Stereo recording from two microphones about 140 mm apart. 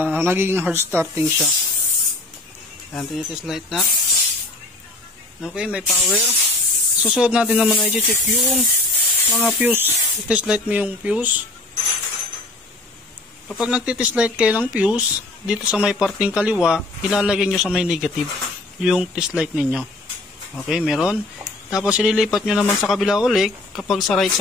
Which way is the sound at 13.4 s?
Centre (ahead or behind).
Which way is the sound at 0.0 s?
15° right (ahead or behind).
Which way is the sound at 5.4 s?
5° right (ahead or behind).